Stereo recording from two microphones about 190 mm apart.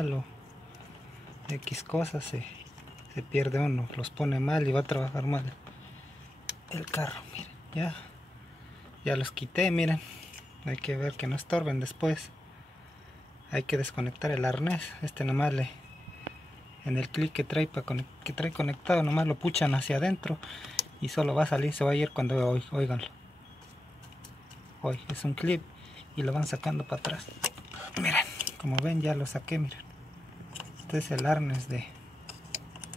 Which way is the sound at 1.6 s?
35° left (ahead or behind).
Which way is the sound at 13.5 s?
Centre (ahead or behind).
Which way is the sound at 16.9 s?
Centre (ahead or behind).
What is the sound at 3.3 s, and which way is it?
Speech, centre (ahead or behind).